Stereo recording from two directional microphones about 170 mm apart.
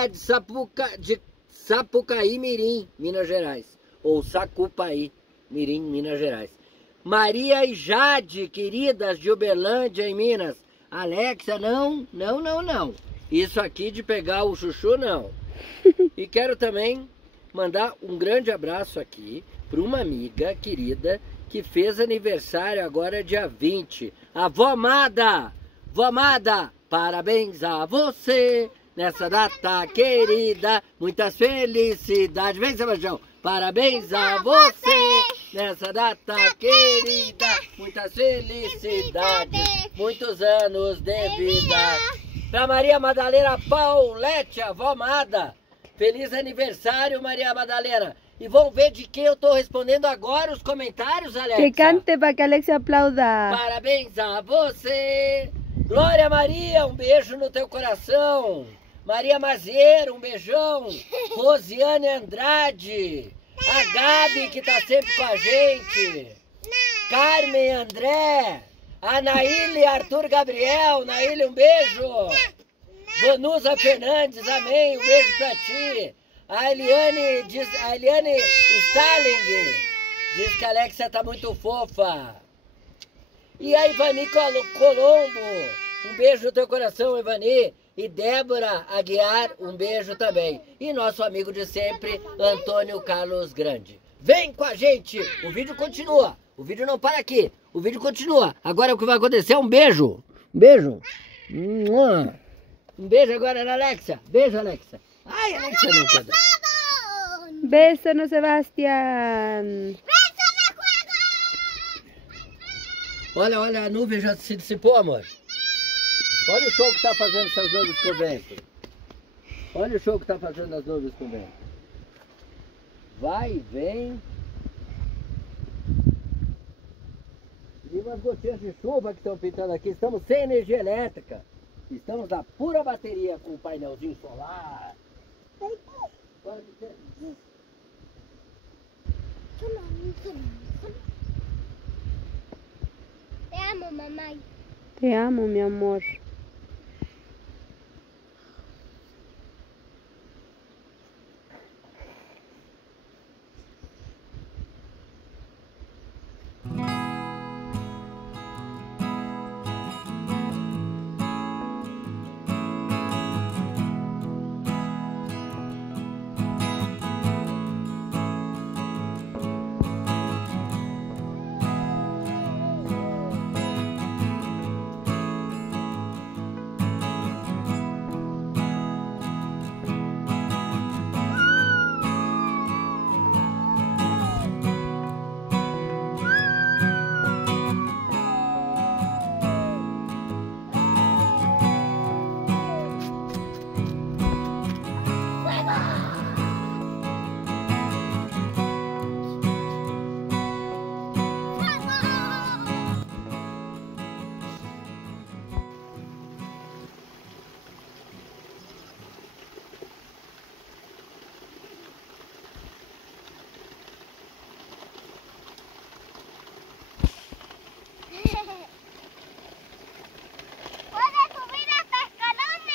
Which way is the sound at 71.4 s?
15° right (ahead or behind).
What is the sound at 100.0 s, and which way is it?
A man's voice, 45° right (ahead or behind).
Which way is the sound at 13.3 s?
10° right (ahead or behind).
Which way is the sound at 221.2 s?
10° left (ahead or behind).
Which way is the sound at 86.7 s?
45° right (ahead or behind).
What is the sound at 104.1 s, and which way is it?
Speech, 30° right (ahead or behind).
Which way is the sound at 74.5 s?
15° right (ahead or behind).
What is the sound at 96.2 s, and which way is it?
A man's voice, 55° right (ahead or behind).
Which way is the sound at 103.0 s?
5° right (ahead or behind).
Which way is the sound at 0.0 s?
20° right (ahead or behind).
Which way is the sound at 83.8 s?
50° right (ahead or behind).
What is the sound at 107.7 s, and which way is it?
Speech, 5° right (ahead or behind).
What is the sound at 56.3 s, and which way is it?
Speech, 40° right (ahead or behind).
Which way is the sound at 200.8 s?
Centre (ahead or behind).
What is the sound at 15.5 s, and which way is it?
Speech, 20° right (ahead or behind).